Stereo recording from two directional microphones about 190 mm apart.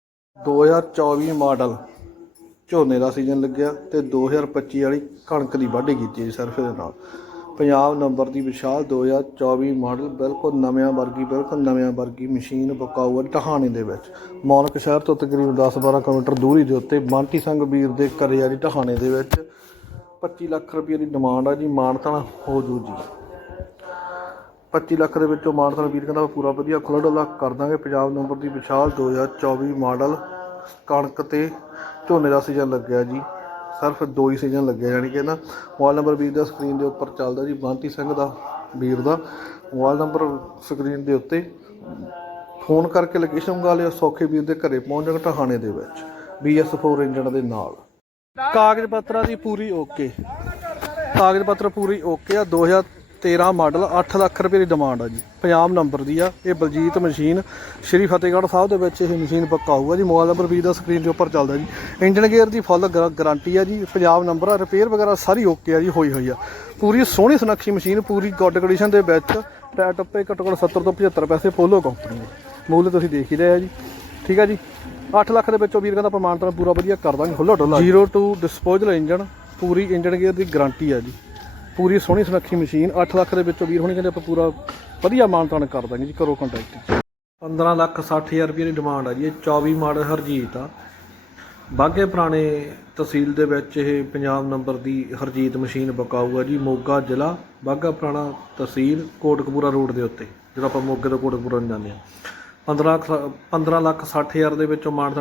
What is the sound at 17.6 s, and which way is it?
Speech, 20° right (ahead or behind).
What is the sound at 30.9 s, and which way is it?
Speech, 10° right (ahead or behind).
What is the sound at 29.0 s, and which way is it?
Speech, centre (ahead or behind).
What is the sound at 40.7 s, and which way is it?
Speech, 20° left (ahead or behind).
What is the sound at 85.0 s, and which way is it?
Speech, 10° right (ahead or behind).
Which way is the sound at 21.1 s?
5° right (ahead or behind).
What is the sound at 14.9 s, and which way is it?
A man's voice, 5° right (ahead or behind).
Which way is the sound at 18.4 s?
15° right (ahead or behind).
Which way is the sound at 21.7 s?
25° left (ahead or behind).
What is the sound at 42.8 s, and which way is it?
Speech, centre (ahead or behind).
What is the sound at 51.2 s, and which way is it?
Speech, centre (ahead or behind).